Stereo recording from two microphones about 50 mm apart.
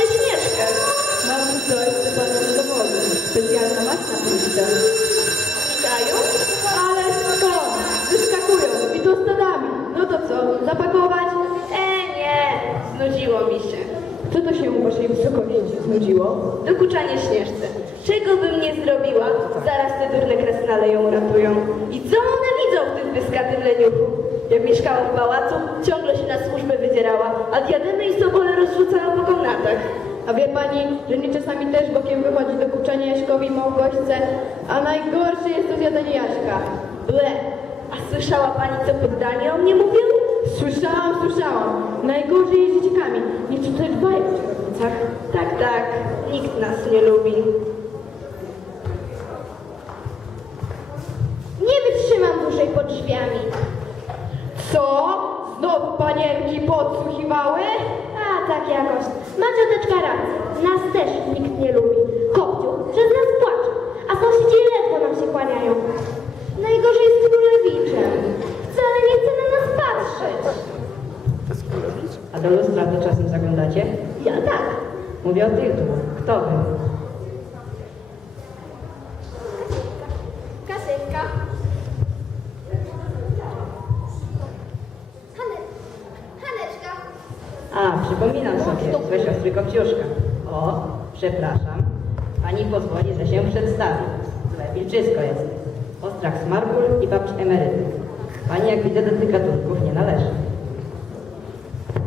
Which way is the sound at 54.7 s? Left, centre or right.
Right.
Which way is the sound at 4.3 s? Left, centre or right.
Centre.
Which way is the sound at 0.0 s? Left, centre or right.
Right.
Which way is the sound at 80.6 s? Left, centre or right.
Centre.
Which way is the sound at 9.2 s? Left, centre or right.
Right.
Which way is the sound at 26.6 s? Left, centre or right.
Right.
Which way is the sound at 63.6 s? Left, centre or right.
Centre.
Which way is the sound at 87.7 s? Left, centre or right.
Right.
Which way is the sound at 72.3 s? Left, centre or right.
Right.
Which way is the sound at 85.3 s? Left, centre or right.
Centre.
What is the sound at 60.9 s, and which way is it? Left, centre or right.
A woman's voice, right.